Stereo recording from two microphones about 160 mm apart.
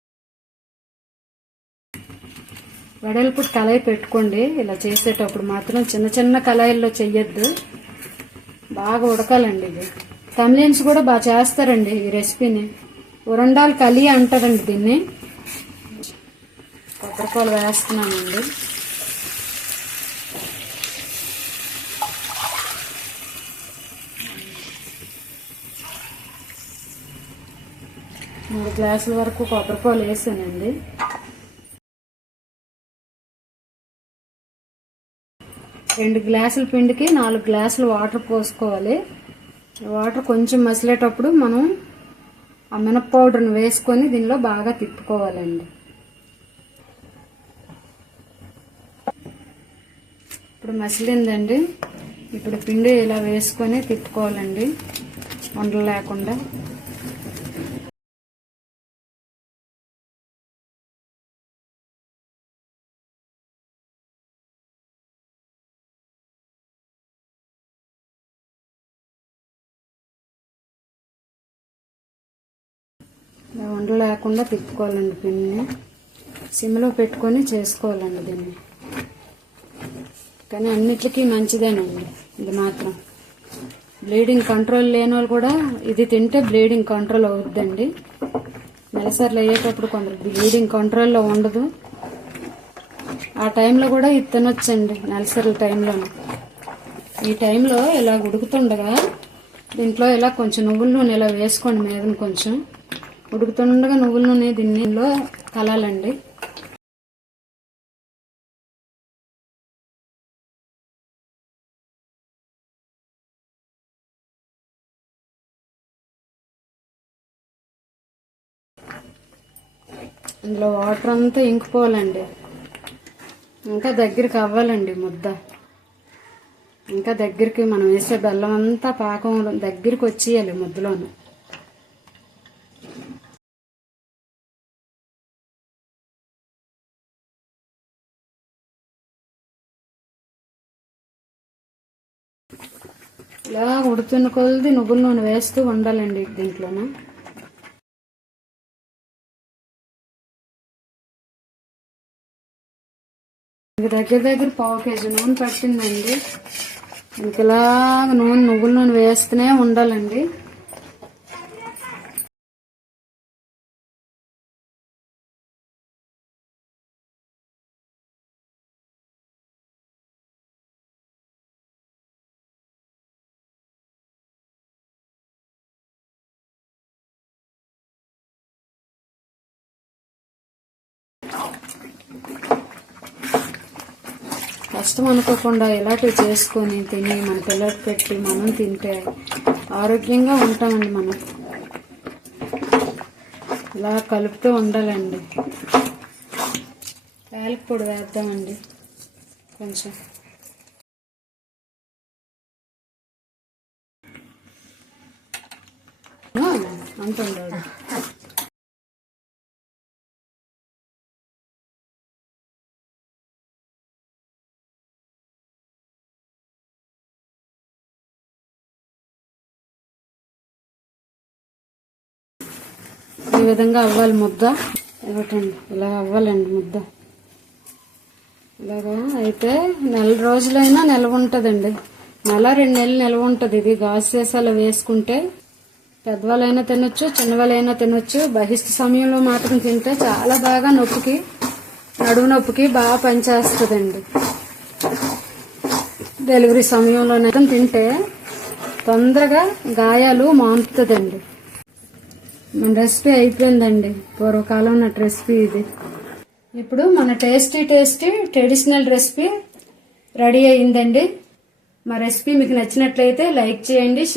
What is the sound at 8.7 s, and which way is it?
A woman's voice, 20° right (ahead or behind).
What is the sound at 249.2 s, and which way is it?
Speech, 20° right (ahead or behind).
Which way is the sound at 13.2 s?
20° right (ahead or behind).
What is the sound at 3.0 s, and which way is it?
Speech, 15° right (ahead or behind).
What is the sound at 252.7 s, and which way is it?
Speech, 20° right (ahead or behind).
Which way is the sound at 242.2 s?
15° right (ahead or behind).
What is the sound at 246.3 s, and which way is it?
A woman's voice, 15° right (ahead or behind).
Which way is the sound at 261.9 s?
15° left (ahead or behind).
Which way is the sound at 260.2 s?
35° left (ahead or behind).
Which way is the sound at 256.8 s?
30° left (ahead or behind).